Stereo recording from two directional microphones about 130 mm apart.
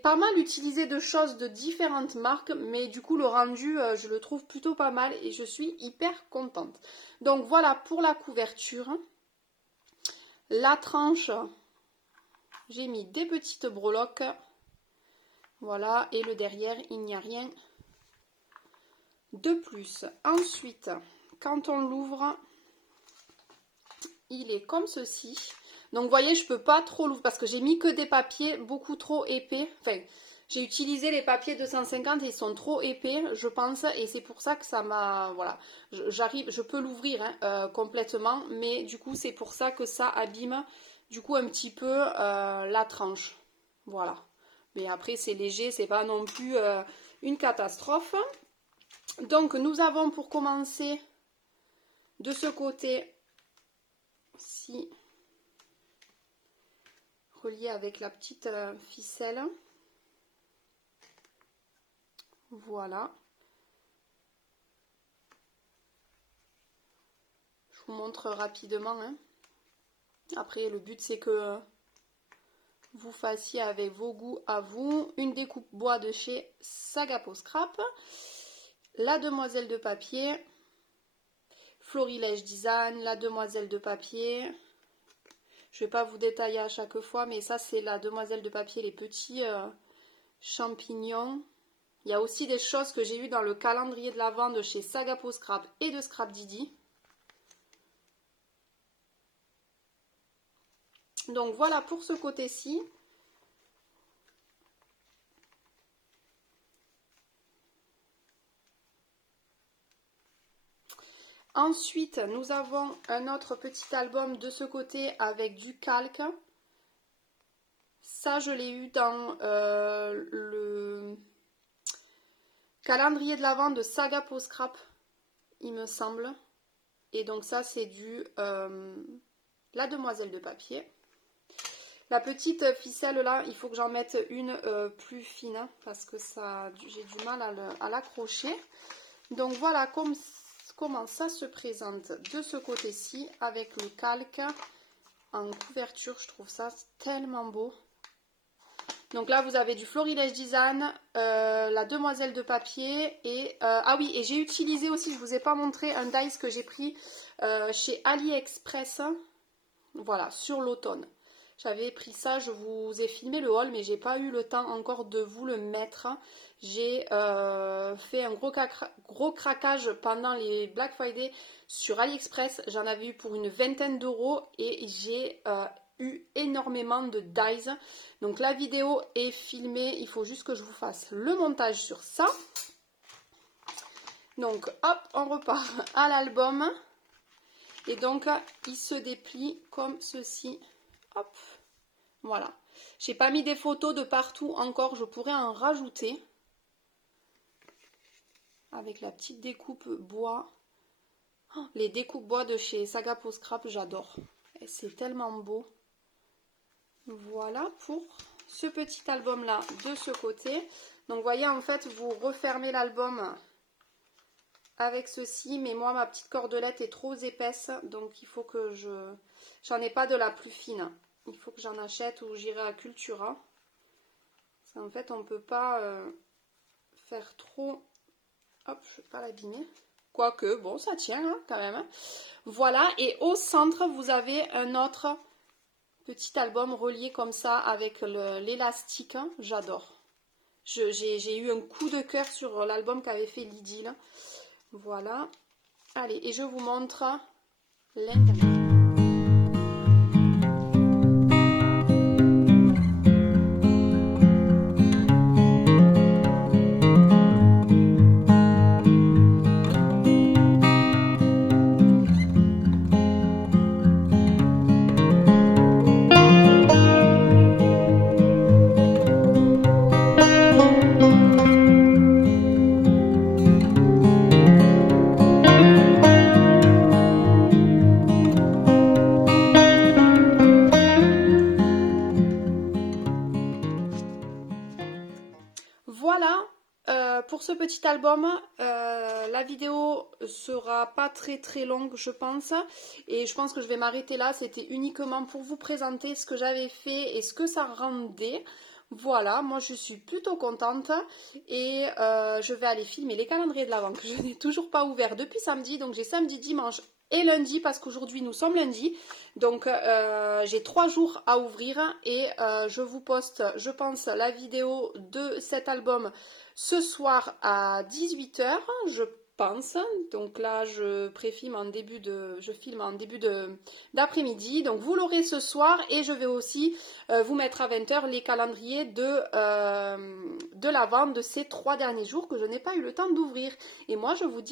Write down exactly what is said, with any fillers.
pas mal utilisé de choses de différentes marques, mais du coup le rendu euh, je le trouve plutôt pas mal et je suis hyper contente. Donc voilà pour la couverture. La tranche, j'ai mis des petites breloques. Voilà, et le derrière, il n'y a rien de plus. Ensuite, quand on l'ouvre, il est comme ceci. Donc, vous voyez, je ne peux pas trop l'ouvrir parce que j'ai mis que des papiers beaucoup trop épais. Enfin, j'ai utilisé les papiers deux cent cinquante et ils sont trop épais, je pense. Et c'est pour ça que ça m'a... Voilà, j'arrive, je peux l'ouvrir hein, euh, complètement. Mais du coup, c'est pour ça que ça abîme du coup un petit peu euh, la tranche. Voilà. Mais après, c'est léger, c'est pas non plus euh, une catastrophe. Donc, nous avons pour commencer de ce côté, si relié avec la petite euh, ficelle. Voilà. Je vous montre rapidement. Hein. Après, le but, c'est que... Euh, vous fassiez avec vos goûts à vous. Une découpe bois de chez Sagapo Scrap. La demoiselle de papier. Florilège Design. La demoiselle de papier. Je ne vais pas vous détailler à chaque fois, mais ça c'est la demoiselle de papier, les petits euh, champignons. Il y a aussi des choses que j'ai eues dans le calendrier de l'Avent de chez Sagapo Scrap et de Scrap Didi. Donc voilà pour ce côté-ci. Ensuite, nous avons un autre petit album de ce côté avec du calque. Ça, je l'ai eu dans euh, le calendrier de l'Avent de Sagapo Scrap, il me semble. Et donc ça, c'est du euh, la demoiselle de papier. La petite ficelle là, il faut que j'en mette une euh, plus fine hein, parce que ça, j'ai du mal à l'accrocher. Donc voilà comme, comment ça se présente de ce côté-ci avec le calque en couverture. Je trouve ça tellement beau. Donc là, vous avez du Florilège Design, euh, la demoiselle de papier et... Euh, ah oui, et j'ai utilisé aussi, je ne vous ai pas montré, un dice que j'ai pris euh, chez AliExpress. Voilà, sur l'automne. J'avais pris ça, je vous ai filmé le haul, mais j'ai pas eu le temps encore de vous le mettre. J'ai euh, fait un gros, cra gros craquage pendant les Black Friday sur AliExpress. J'en avais eu pour une vingtaine d'euros et j'ai euh, eu énormément de dies. Donc la vidéo est filmée, il faut juste que je vous fasse le montage sur ça. Donc hop, on repart à l'album. Et donc il se déplie comme ceci. Hop, voilà. J'ai pas mis des photos de partout encore, je pourrais en rajouter. Avec la petite découpe bois. Oh, les découpes bois de chez Saga Peau Scrap, j'adore. C'est tellement beau. Voilà pour ce petit album là de ce côté. Donc vous voyez, en fait vous refermez l'album avec ceci, mais moi ma petite cordelette est trop épaisse, donc il faut que je j'en ai pas de la plus fine, il faut que j'en achète ou j'irai à Cultura, parce qu'en fait on peut pas euh, faire trop, hop, je vais pas l'abîmer, quoique bon ça tient hein, quand même. Voilà, et au centre vous avez un autre petit album relié comme ça avec l'élastique, hein, j'adore. J'ai eu un coup de cœur sur l'album qu'avait fait Lydie. Voilà. Allez, et je vous montre l'intérieur. Pour ce petit album, euh, la vidéo sera pas très très longue je pense, et je pense que je vais m'arrêter là. C'était uniquement pour vous présenter ce que j'avais fait et ce que ça rendait. Voilà, moi je suis plutôt contente, et euh, je vais aller filmer les calendriers de l'Avent que je n'ai toujours pas ouvert depuis samedi. Donc j'ai samedi, dimanche et lundi, parce qu'aujourd'hui nous sommes lundi, donc euh, j'ai trois jours à ouvrir, et euh, je vous poste, je pense, la vidéo de cet album ce soir à dix-huit heures, je pense. Donc là je préfilme en début de je filme en début de d'après-midi, donc vous l'aurez ce soir, et je vais aussi euh, vous mettre à vingt heures les calendriers de euh, de la vente de ces trois derniers jours que je n'ai pas eu le temps d'ouvrir. Et moi je vous dis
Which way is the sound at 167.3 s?
40° right (ahead or behind).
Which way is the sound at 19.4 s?
50° right (ahead or behind).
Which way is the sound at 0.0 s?
35° right (ahead or behind).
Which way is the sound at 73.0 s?
40° right (ahead or behind).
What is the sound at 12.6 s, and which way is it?
Speech, 40° right (ahead or behind).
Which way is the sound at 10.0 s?
35° right (ahead or behind).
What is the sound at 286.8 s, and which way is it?
Speech, 40° right (ahead or behind).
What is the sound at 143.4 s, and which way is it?
A woman's voice, 30° right (ahead or behind).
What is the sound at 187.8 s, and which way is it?
Speech, 45° right (ahead or behind).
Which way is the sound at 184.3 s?
35° right (ahead or behind).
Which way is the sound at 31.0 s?
65° right (ahead or behind).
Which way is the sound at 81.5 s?
45° right (ahead or behind).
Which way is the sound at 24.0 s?
35° right (ahead or behind).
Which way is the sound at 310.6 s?
40° right (ahead or behind).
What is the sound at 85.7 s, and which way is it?
Speech, 50° right (ahead or behind).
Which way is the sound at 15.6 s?
40° right (ahead or behind).